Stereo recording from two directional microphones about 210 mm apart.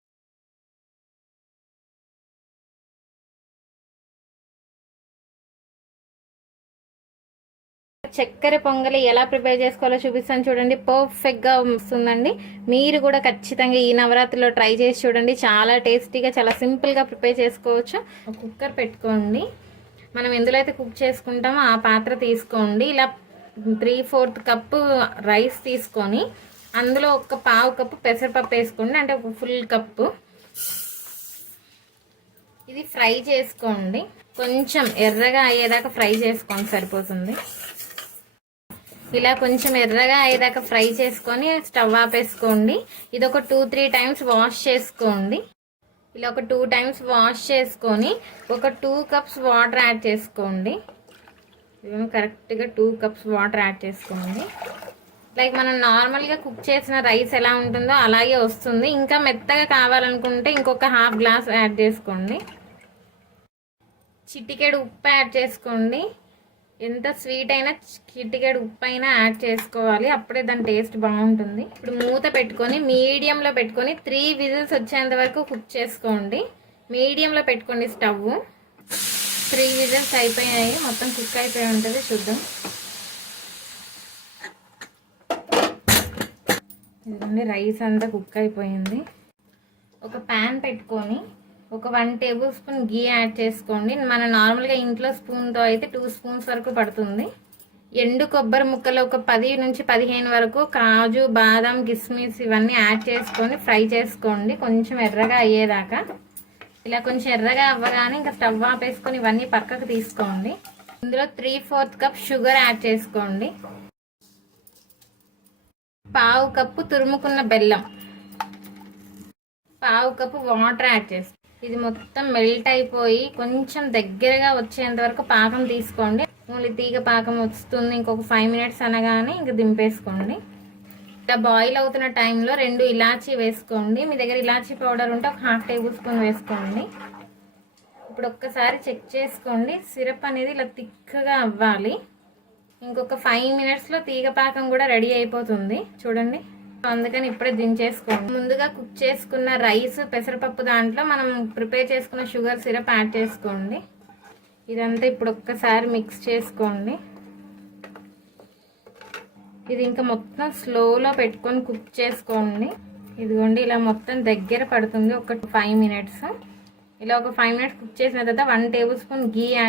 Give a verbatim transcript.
చక్కెర పొంగలి ఎలా ప్రిపేర్ చేసుకోవాలో చూపిస్తాను చూడండి. పర్ఫెక్ట్గా వస్తుందండి. మీరు కూడా ఖచ్చితంగా ఈ నవరాత్రిలో ట్రై చేసి చూడండి. చాలా టేస్టీగా చాలా సింపుల్గా ప్రిపేర్ చేసుకోవచ్చు. కుక్కర్ పెట్టుకోండి. మనం ఎందులో అయితే కుక్ చేసుకుంటామో ఆ పాత్ర తీసుకోండి. ఇలా త్రీ ఫోర్త్ కప్పు రైస్ తీసుకొని అందులో ఒక పావు కప్పు పెసరపప్పు వేసుకోండి, అంటే ఒక ఫుల్ కప్పు. ఇది ఫ్రై చేసుకోండి. కొంచెం ఎర్రగా అయ్యేదాకా ఫ్రై చేసుకోండి, సరిపోతుంది. ఇలా కొంచెం ఎర్రగా అయ్యేదాకా ఫ్రై చేసుకొని స్టవ్ ఆపేసుకోండి. ఇది ఒక టూ త్రీ టైమ్స్ వాష్ చేసుకోండి. ఇలా ఒక టూ టైమ్స్ వాష్ చేసుకొని ఒక టూ కప్స్ వాటర్ యాడ్ చేసుకోండి. కరెక్ట్గా టూ కప్స్ వాటర్ యాడ్ చేసుకోండి. లైక్ మనం నార్మల్గా కుక్ చేసిన రైస్ ఎలా ఉంటుందో అలాగే వస్తుంది. ఇంకా మెత్తగా కావాలనుకుంటే ఇంకొక హాఫ్ గ్లాస్ యాడ్ చేసుకోండి. చిటికెడు ఉప్పు యాడ్ చేసుకోండి. ఎంత స్వీట్ అయినా చిటికెడు ఉప్పు అయినా యాడ్ చేసుకోవాలి, అప్పుడే దాని టేస్ట్ బాగుంటుంది. ఇప్పుడు మూత పెట్టుకొని మీడియంలో పెట్టుకొని త్రీ విజిల్స్ వచ్చేంత వరకు కుక్ చేసుకోండి. మీడియంలో పెట్టుకోండి స్టవ్. త్రీ విజిల్స్ అయిపోయాయి, మొత్తం కుక్ అయిపోయి ఉంటుంది. చూద్దాం. ఇదిగోండి రైస్ అంతా కుక్ అయిపోయింది. ఒక ప్యాన్ పెట్టుకొని ఒక వన్ టేబుల్ స్పూన్ గీ యాడ్ చేసుకోండి. మన నార్మల్గా ఇంట్లో స్పూన్తో అయితే టూ స్పూన్స్ వరకు పడుతుంది. ఎండు కొబ్బరి ముక్కలు ఒక పది నుంచి పదిహేను వరకు, కాజు బాదం కిస్మిస్ ఇవన్నీ యాడ్ చేసుకొని ఫ్రై చేసుకోండి కొంచెం ఎర్రగా అయ్యేదాకా. ఇలా కొంచెం ఎర్రగా అవ్వగానే ఇంకా స్టవ్ ఆపేసుకొని ఇవన్నీ పక్కకు తీసుకోండి. ఇందులో three fourth cup sugar add చేసుకోండి. పావు కప్పు తురుముకున్న బెల్లం, పావు కప్పు వాటర్ యాడ్ చేసుకోండి. ఇది మొత్తం మెల్ట్ అయిపోయి కొంచెం దగ్గరగా వచ్చేంత వరకు పాకం తీసుకోండి. ఓన్లీ తీగ పాకం వస్తుంది. ఇంకొక ఫైవ్ మినిట్స్ అనగానే ఇంక దింపేసుకోండి. ఇలా బాయిల్ అవుతున్న టైంలో రెండు ఇలాచీ వేసుకోండి. మీ దగ్గర ఇలాచీ పౌడర్ ఉంటే ఒక హాఫ్ టేబుల్ స్పూన్ వేసుకోండి. ఇప్పుడు ఒక్కసారి చెక్ చేసుకోండి. సిరప్ అనేది ఇలా థిక్గా అవ్వాలి. ఇంకొక ఫైవ్ మినిట్స్లో తీగ పాకం కూడా రెడీ అయిపోతుంది చూడండి. అందుకని ఇప్పుడే దించేసుకోండి. ముందుగా కుక్ చేసుకున్న రైస్ పెసరపప్పు దాంట్లో మనం ప్రిపేర్ చేసుకున్న షుగర్ సిరప్ యాడ్ చేసుకోండి. ఇదంతా ఇప్పుడు ఒక్కసారి మిక్స్ చేసుకోండి. ఇది ఇంకా మొత్తం స్లోలో పెట్టుకొని కుక్ చేసుకోండి. ఇదిగోండి ఇలా మొత్తం దగ్గర పడుతుంది. ఒక ఫైవ్ మినిట్స్ ఇలా ఒక ఫైవ్ మినిట్స్ కుక్ చేసిన తర్వాత వన్ టేబుల్ స్పూన్ గీ యాడ్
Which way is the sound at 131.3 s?
50° right (ahead or behind).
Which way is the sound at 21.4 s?
50° right (ahead or behind).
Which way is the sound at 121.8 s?
50° right (ahead or behind).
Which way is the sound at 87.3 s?
50° right (ahead or behind).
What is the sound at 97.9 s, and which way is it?
A woman's voice, 45° right (ahead or behind).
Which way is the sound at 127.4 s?
50° right (ahead or behind).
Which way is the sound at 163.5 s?
50° right (ahead or behind).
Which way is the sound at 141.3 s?
50° right (ahead or behind).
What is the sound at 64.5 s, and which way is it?
A woman's voice, 50° right (ahead or behind).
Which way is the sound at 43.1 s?
50° right (ahead or behind).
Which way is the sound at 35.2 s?
50° right (ahead or behind).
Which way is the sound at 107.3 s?
50° right (ahead or behind).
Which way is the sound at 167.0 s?
50° right (ahead or behind).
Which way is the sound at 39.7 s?
50° right (ahead or behind).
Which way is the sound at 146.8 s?
55° right (ahead or behind).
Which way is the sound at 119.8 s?
45° right (ahead or behind).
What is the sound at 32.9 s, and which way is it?
A woman's voice, 55° right (ahead or behind).